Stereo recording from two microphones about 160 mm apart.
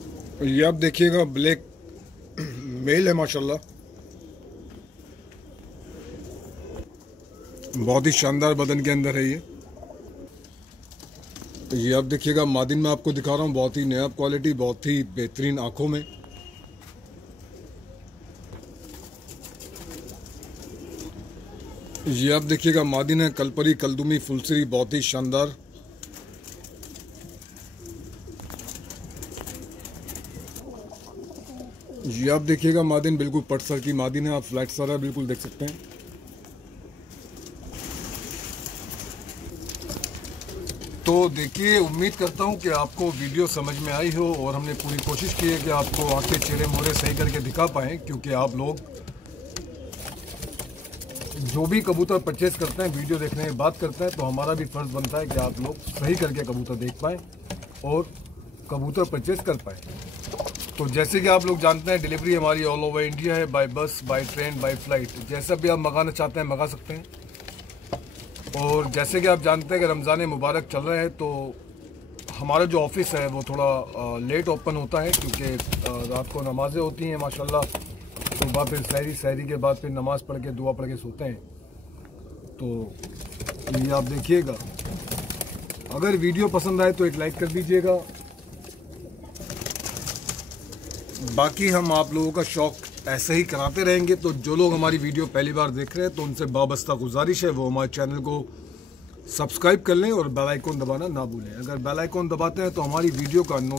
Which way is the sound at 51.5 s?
5° left (ahead or behind).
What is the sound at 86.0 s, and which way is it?
Speech, 5° right (ahead or behind).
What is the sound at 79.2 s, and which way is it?
Speech, 10° left (ahead or behind).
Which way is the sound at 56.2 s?
20° left (ahead or behind).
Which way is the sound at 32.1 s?
20° right (ahead or behind).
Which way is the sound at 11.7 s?
30° right (ahead or behind).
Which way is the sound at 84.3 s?
Centre (ahead or behind).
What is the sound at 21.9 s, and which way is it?
A man's voice, 30° right (ahead or behind).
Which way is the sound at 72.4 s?
10° left (ahead or behind).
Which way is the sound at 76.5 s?
10° left (ahead or behind).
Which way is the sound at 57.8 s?
20° left (ahead or behind).